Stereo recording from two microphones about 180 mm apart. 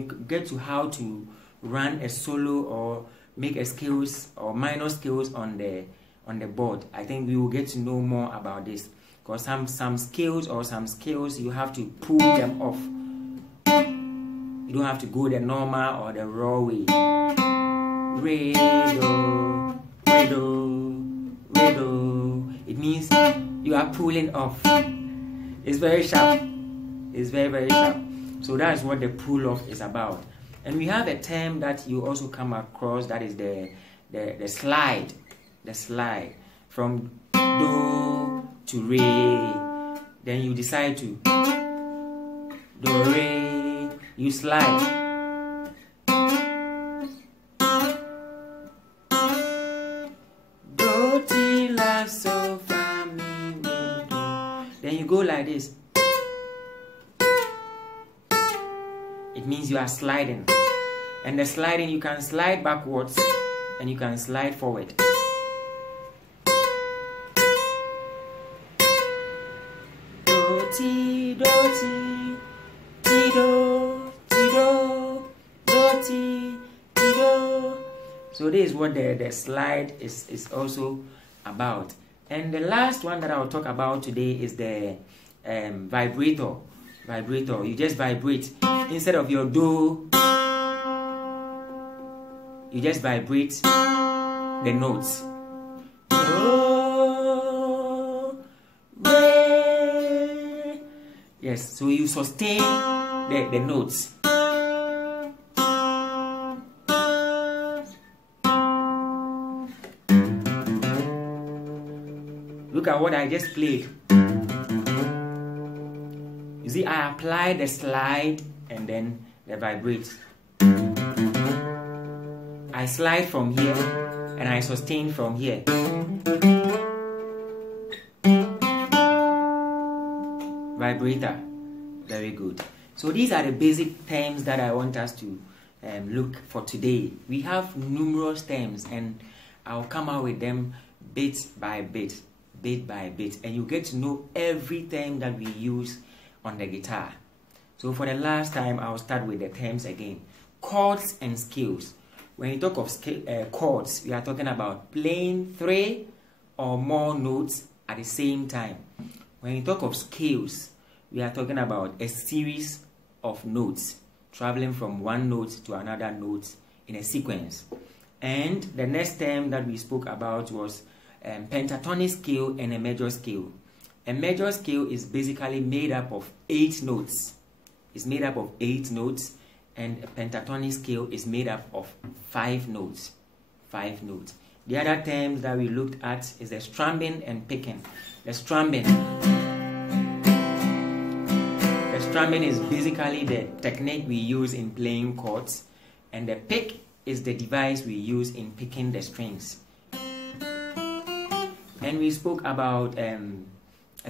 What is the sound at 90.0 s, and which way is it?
Guitar, 20° left (ahead or behind).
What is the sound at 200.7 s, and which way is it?
Guitar, 15° left (ahead or behind).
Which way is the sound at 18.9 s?
20° left (ahead or behind).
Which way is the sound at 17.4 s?
20° left (ahead or behind).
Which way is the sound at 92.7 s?
Centre (ahead or behind).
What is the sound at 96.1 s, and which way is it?
Music, 20° left (ahead or behind).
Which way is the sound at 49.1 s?
20° left (ahead or behind).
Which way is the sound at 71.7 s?
5° left (ahead or behind).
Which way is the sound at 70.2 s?
20° left (ahead or behind).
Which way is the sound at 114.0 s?
15° left (ahead or behind).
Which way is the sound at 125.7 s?
20° left (ahead or behind).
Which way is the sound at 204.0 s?
Centre (ahead or behind).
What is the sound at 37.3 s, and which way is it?
Music, 20° left (ahead or behind).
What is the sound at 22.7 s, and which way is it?
Speech, centre (ahead or behind).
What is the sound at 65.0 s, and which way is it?
Music, 15° left (ahead or behind).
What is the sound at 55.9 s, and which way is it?
Guitar, 20° left (ahead or behind).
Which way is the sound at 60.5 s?
20° left (ahead or behind).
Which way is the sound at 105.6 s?
20° left (ahead or behind).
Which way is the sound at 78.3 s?
5° left (ahead or behind).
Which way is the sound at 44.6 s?
15° left (ahead or behind).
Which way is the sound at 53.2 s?
Centre (ahead or behind).